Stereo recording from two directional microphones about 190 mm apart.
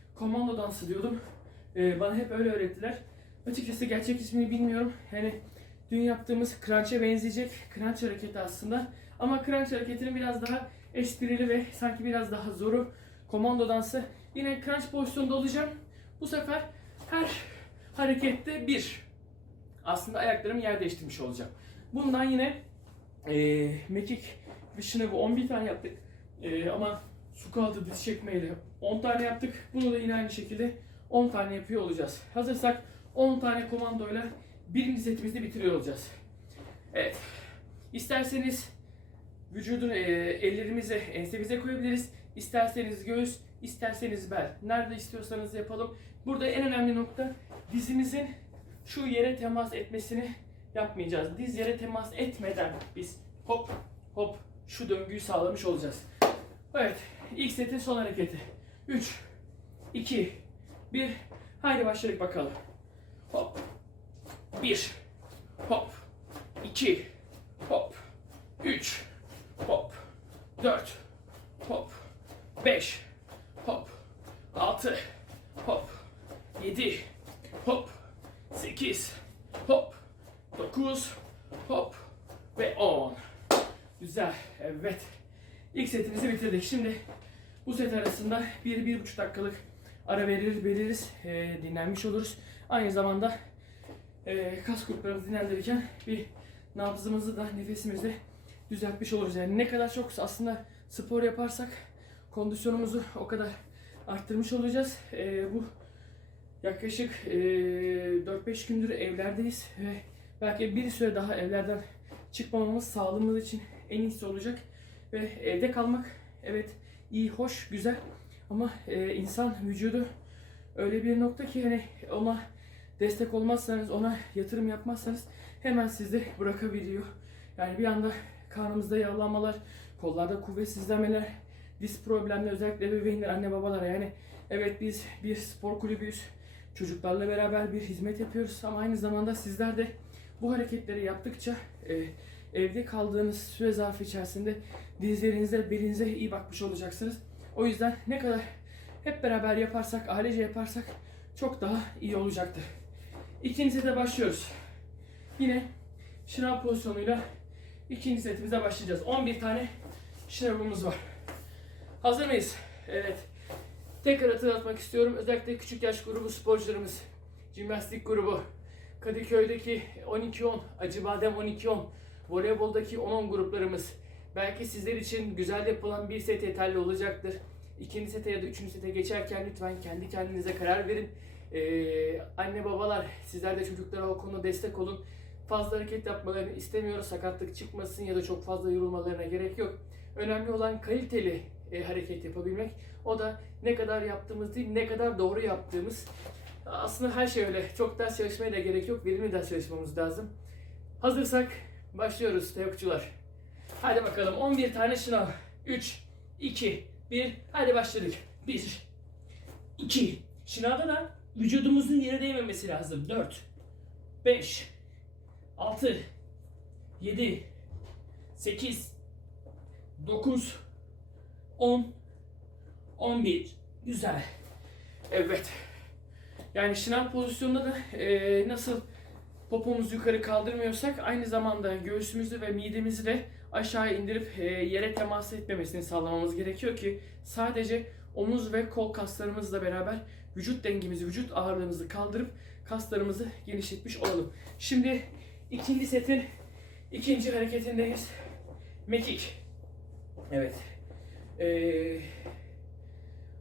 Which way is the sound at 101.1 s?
20° left (ahead or behind).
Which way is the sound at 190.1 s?
15° right (ahead or behind).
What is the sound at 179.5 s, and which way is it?
Speech, 15° right (ahead or behind).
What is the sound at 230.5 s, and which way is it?
Speech, centre (ahead or behind).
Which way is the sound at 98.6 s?
15° left (ahead or behind).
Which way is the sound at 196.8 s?
15° right (ahead or behind).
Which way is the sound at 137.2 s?
15° left (ahead or behind).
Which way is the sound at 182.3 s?
15° right (ahead or behind).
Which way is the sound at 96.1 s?
10° left (ahead or behind).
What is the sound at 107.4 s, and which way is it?
Speech, 15° left (ahead or behind).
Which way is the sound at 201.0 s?
15° right (ahead or behind).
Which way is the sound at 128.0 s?
15° left (ahead or behind).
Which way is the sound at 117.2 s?
15° left (ahead or behind).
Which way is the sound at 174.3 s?
15° right (ahead or behind).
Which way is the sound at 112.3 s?
15° left (ahead or behind).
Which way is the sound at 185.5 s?
15° right (ahead or behind).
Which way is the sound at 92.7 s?
20° left (ahead or behind).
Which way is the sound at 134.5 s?
15° left (ahead or behind).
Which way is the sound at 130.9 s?
15° left (ahead or behind).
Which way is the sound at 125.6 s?
15° left (ahead or behind).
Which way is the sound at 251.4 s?
15° right (ahead or behind).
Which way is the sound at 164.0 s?
15° right (ahead or behind).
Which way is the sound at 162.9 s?
Centre (ahead or behind).